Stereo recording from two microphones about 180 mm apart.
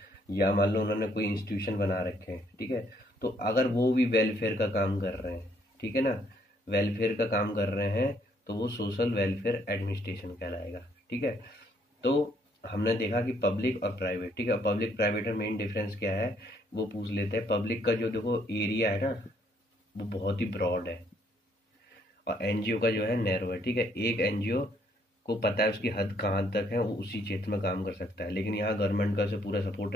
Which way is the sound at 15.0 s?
60° left (ahead or behind).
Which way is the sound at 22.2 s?
65° left (ahead or behind).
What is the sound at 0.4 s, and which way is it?
Speech, 55° left (ahead or behind).